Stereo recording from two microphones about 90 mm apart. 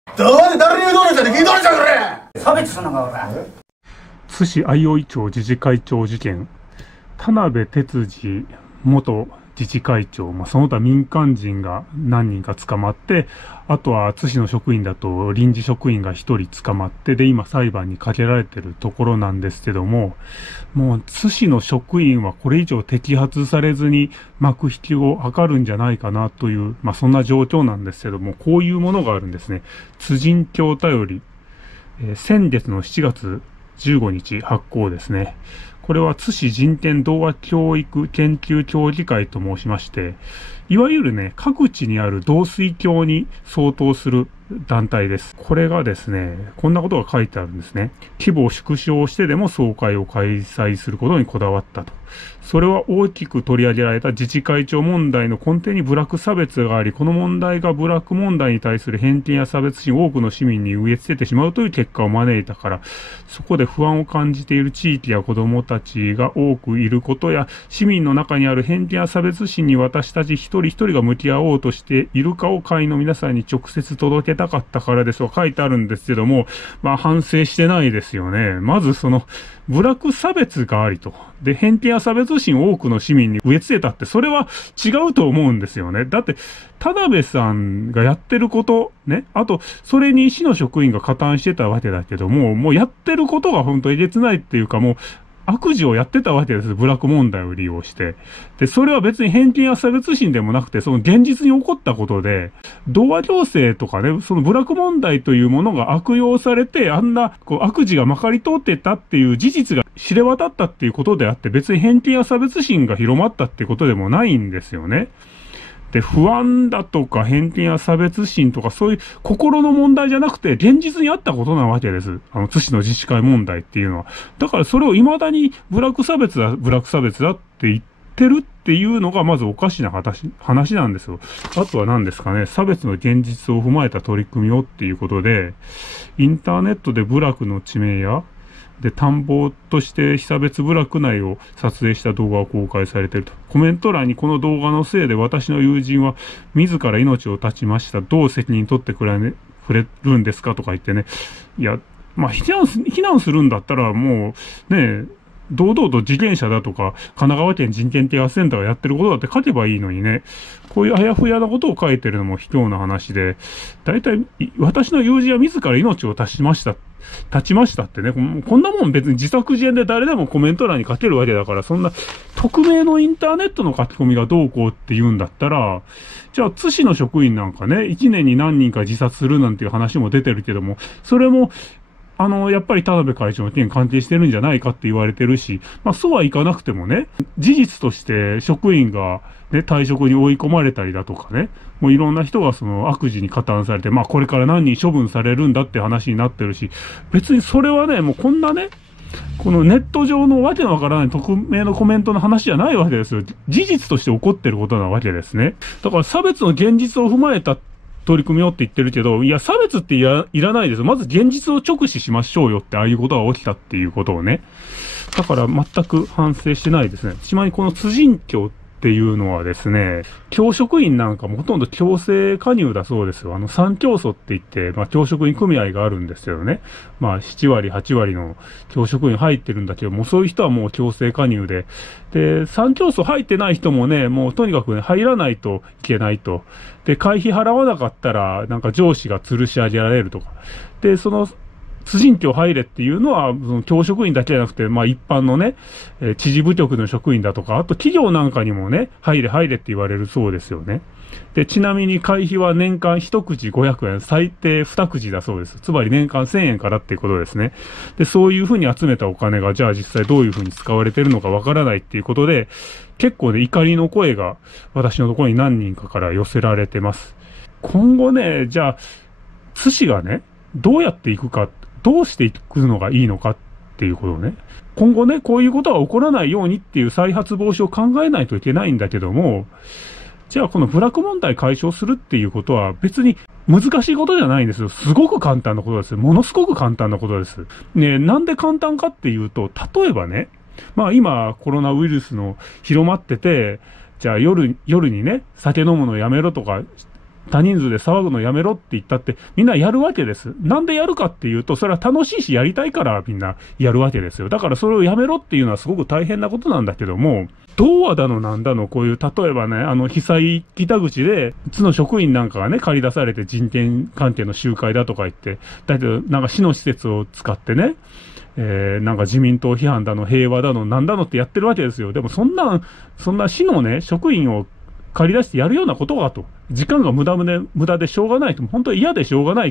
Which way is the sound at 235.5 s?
30° right (ahead or behind).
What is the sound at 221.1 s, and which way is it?
Speech, 30° right (ahead or behind).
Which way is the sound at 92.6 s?
20° right (ahead or behind).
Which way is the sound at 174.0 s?
35° right (ahead or behind).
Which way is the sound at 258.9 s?
25° right (ahead or behind).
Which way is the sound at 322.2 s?
5° right (ahead or behind).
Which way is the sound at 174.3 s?
20° right (ahead or behind).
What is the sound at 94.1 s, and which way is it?
Speech, 20° right (ahead or behind).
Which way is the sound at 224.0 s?
30° right (ahead or behind).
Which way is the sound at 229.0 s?
20° right (ahead or behind).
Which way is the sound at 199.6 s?
20° right (ahead or behind).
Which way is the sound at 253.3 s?
25° right (ahead or behind).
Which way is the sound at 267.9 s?
20° right (ahead or behind).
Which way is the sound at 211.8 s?
20° right (ahead or behind).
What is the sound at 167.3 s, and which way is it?
Speech, 25° right (ahead or behind).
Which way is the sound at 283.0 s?
20° right (ahead or behind).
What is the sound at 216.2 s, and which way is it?
Speech, 20° right (ahead or behind).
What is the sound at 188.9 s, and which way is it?
Speech, 30° right (ahead or behind).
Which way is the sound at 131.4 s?
5° right (ahead or behind).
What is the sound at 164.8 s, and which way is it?
Speech, 20° right (ahead or behind).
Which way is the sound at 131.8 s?
25° right (ahead or behind).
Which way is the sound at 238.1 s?
20° right (ahead or behind).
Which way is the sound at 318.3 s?
30° right (ahead or behind).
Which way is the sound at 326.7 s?
25° right (ahead or behind).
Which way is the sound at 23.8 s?
25° right (ahead or behind).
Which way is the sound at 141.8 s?
25° right (ahead or behind).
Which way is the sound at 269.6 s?
20° right (ahead or behind).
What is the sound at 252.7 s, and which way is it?
Speech, 15° left (ahead or behind).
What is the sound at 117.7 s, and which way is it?
Speech, 20° right (ahead or behind).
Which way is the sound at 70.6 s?
20° right (ahead or behind).